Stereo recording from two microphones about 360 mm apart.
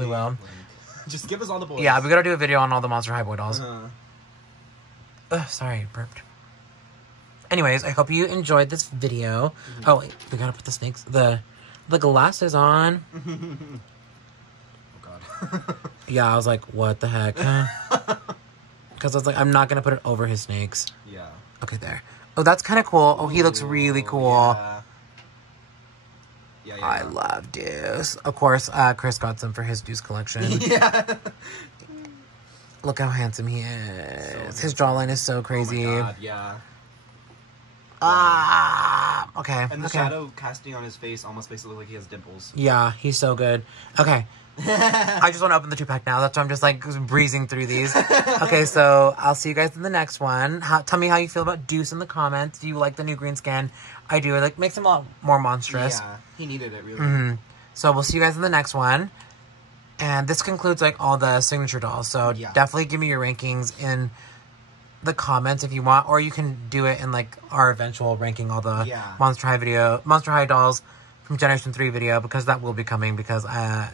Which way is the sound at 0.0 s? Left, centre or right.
Centre.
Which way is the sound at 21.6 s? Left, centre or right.
Centre.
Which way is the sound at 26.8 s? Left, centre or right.
Centre.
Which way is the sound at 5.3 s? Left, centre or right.
Centre.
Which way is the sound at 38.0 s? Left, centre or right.
Centre.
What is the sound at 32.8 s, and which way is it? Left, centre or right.
Speech, centre.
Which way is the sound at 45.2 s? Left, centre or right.
Centre.